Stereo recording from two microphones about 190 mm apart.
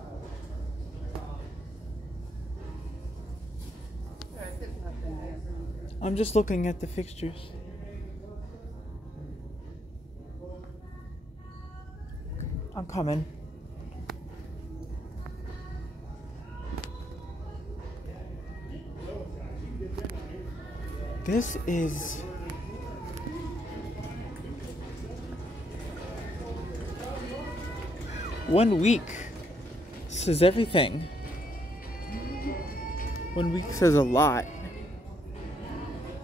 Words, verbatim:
I'm just looking at the fixtures. I'm coming. This is... One week says everything. One week says a lot.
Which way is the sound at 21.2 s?
40° left (ahead or behind).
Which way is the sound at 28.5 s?
35° left (ahead or behind).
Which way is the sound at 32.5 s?
50° left (ahead or behind).